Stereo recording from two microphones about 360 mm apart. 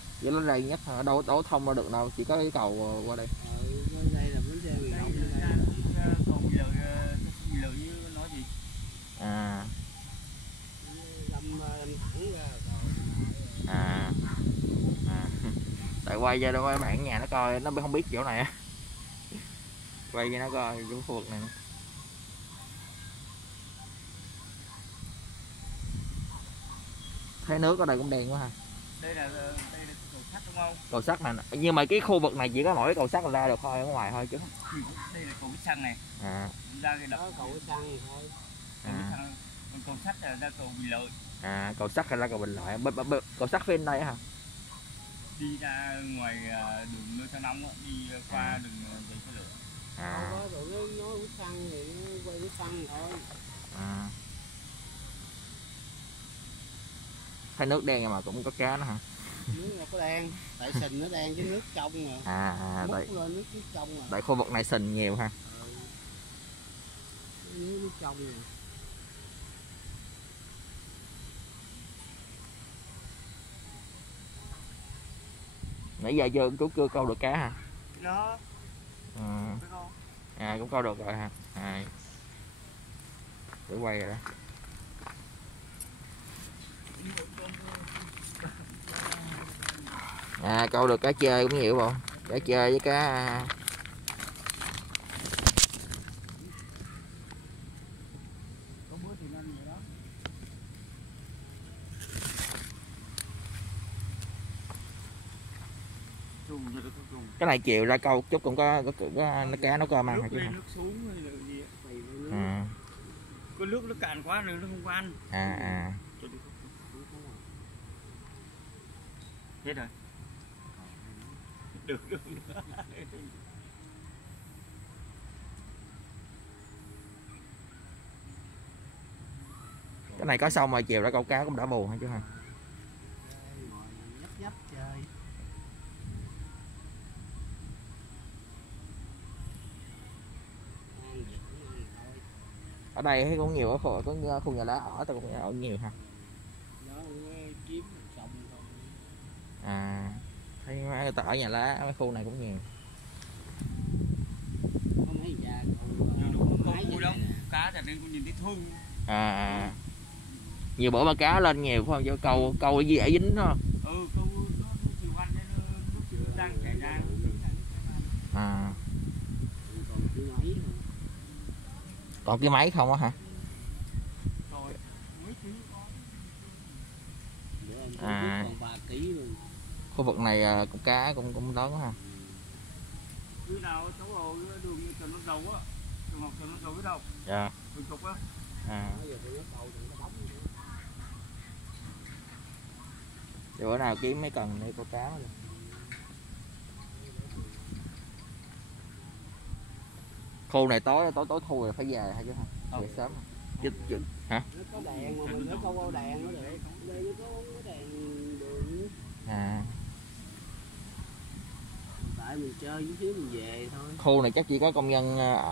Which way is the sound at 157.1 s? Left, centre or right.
Left.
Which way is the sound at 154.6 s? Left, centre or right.
Left.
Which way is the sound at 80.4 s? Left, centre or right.
Centre.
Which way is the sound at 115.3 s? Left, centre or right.
Centre.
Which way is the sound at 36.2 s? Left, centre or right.
Centre.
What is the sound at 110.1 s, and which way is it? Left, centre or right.
Speech, right.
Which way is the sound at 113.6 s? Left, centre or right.
Centre.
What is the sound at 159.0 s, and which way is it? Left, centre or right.
Speech, centre.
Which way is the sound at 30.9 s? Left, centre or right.
Centre.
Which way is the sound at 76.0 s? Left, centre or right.
Centre.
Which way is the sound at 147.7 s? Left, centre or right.
Centre.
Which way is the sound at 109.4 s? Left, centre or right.
Right.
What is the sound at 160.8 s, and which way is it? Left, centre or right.
Speech, centre.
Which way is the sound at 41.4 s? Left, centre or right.
Centre.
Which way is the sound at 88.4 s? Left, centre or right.
Left.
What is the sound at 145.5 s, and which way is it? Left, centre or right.
Speech, right.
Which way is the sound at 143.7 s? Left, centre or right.
Centre.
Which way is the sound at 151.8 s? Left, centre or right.
Right.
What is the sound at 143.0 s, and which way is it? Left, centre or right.
Speech, centre.